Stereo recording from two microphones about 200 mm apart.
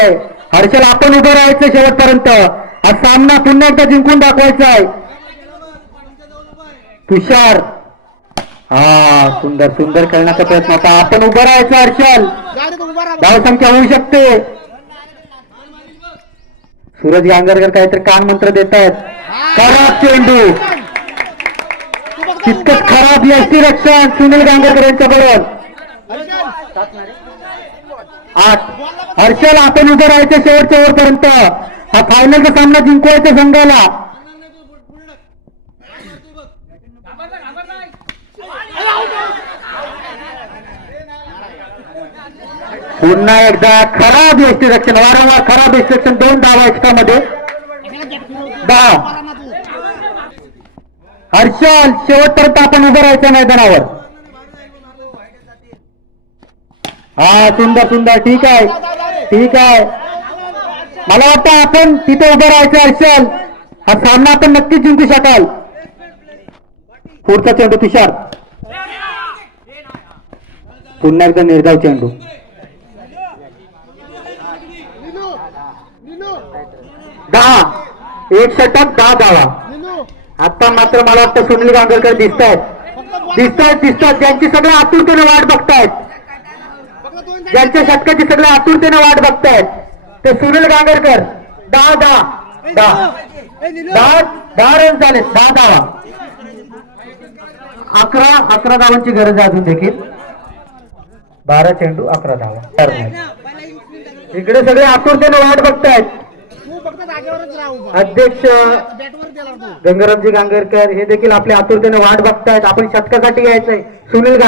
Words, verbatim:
हर्षल आपण उभं राहायचं शेवटपर्यंत. हा सामना पुन्हा एकदा जिंकून दाखवायचा आहे. तुषार हा सुंदर सुंदर खेळण्याचा प्रयत्न होता. आपण उभं राहायचं हर्षल. धावसंख्या होऊ शकते. सूरज गांगरकर काहीतरी कान मंत्र देत आहेत. खराब चेंडू. तितकंच खराब यष्टीरक्षण सुनील गांगरकर यांच्या बरोबर. आठ हर्षल आपण उभं राहायचं शेवटच्या ओव्हरपर्यंत. हा फायनलचा सामना जिंकवायचा संघाला. पुन्हा एकदा खराब यष्टीरक्षण. वारंवार खराब यष्टीरक्षण. दोन धावा एक्स्ट्रामध्ये. दहा हर्षल शेवटपर्यंत आपण उभं राहायचं मैदानावर. हा सुंदर सुंदर. ठीक आहे ठीक आहे. मला वाटतं आपण तिथे उभं राहायचं हर्षल. हा सामना आपण नक्कीच जिंकू शकाल. पुढचा चेंडू तुषार. पुन्हा एकदा निर्धाव चेंडू. दहा एक षटक दहा धावा. आता मात्र मला वाटतं सुनील गांगरकर दिसत आहेत दिसत आहेत दिसत आहेत ज्यांची सगळे आतुरतेने वाट बघतायत. ज्यांच्या षटकाची सगळे आतुरतेने वाट बघतायत ते सुनील गांगरकर. दहा दहा दहा दहा दहा रन झाले. दहा धावा. अकरा अकरा धावांची गरज आहे अजून देखील. बारा चेंडू अकरा धावा. इकडे सगळे आतुरतेने वाट बघतायत. अध्यक्ष गंगारामजी गांगरकर हे देखील आपल्या आतुरतेने वाट बघतायत. आपण षटकासाठी यायचंय. सुनील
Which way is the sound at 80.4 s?
55° right (ahead or behind).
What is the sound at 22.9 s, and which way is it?
A man's voice, 50° right (ahead or behind).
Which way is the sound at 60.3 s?
35° right (ahead or behind).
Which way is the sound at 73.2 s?
40° right (ahead or behind).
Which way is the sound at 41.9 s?
50° right (ahead or behind).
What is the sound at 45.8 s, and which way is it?
A man's voice, 60° right (ahead or behind).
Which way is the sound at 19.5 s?
55° right (ahead or behind).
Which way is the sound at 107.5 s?
55° right (ahead or behind).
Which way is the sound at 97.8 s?
60° right (ahead or behind).